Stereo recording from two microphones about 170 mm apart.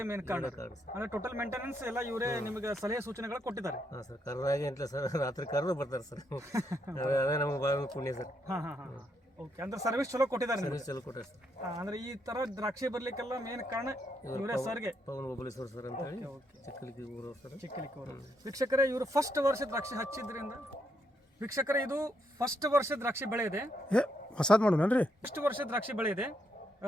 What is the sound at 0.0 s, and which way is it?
Speech, 15° right (ahead or behind).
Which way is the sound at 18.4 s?
20° right (ahead or behind).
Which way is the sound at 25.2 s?
10° right (ahead or behind).